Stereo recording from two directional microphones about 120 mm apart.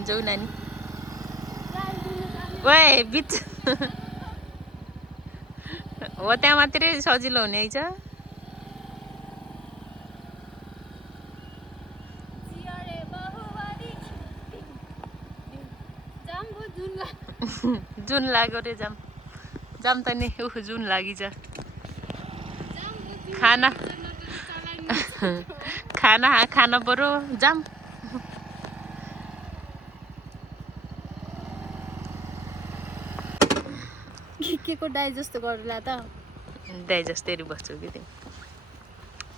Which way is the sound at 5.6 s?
15° right (ahead or behind).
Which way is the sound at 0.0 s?
30° right (ahead or behind).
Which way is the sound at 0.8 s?
25° right (ahead or behind).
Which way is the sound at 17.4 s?
20° right (ahead or behind).